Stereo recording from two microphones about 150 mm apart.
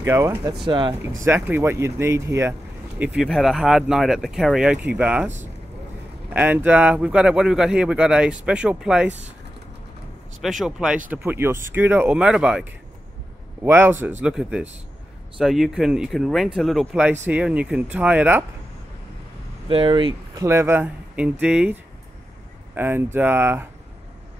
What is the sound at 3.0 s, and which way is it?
Speech, centre (ahead or behind).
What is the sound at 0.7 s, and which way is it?
Speech, 30° right (ahead or behind).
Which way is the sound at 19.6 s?
35° right (ahead or behind).